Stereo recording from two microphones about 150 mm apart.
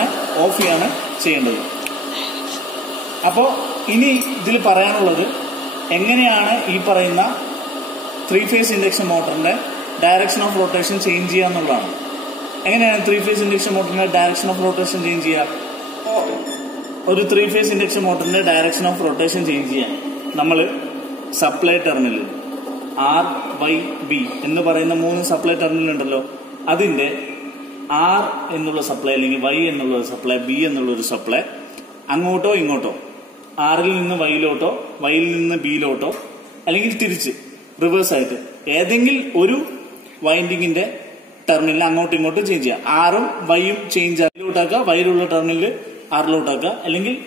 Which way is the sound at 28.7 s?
50° right (ahead or behind).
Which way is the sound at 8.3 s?
65° right (ahead or behind).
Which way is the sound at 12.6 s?
65° right (ahead or behind).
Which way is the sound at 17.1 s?
65° right (ahead or behind).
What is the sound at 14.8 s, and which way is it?
Speech, 60° right (ahead or behind).